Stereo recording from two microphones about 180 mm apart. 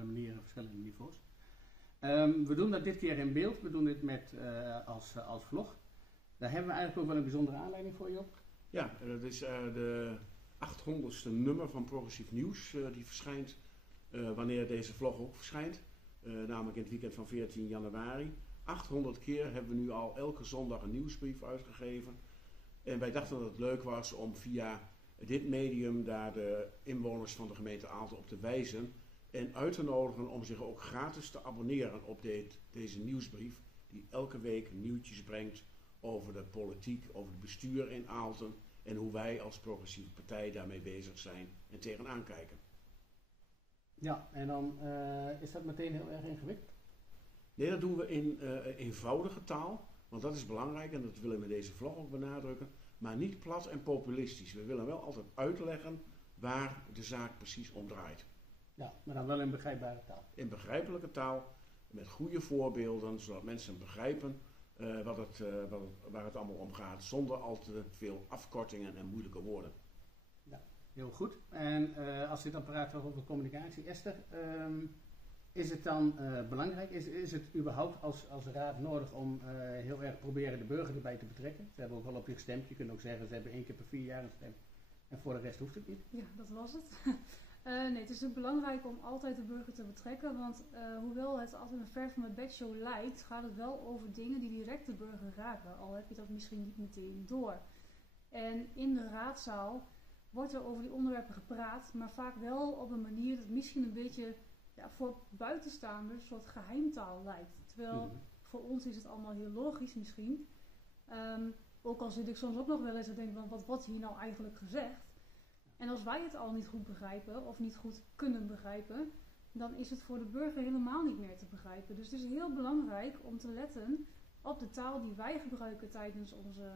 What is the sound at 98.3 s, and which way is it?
A woman's voice, 20° left (ahead or behind).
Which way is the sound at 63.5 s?
Centre (ahead or behind).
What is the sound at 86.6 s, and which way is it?
Speech, 15° left (ahead or behind).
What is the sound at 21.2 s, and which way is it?
Speech, centre (ahead or behind).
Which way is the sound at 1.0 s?
20° right (ahead or behind).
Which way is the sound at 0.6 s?
20° right (ahead or behind).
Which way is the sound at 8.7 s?
Centre (ahead or behind).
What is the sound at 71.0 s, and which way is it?
Speech, 20° right (ahead or behind).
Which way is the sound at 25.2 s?
5° left (ahead or behind).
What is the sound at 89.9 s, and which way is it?
Speech, 15° left (ahead or behind).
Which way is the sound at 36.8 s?
Centre (ahead or behind).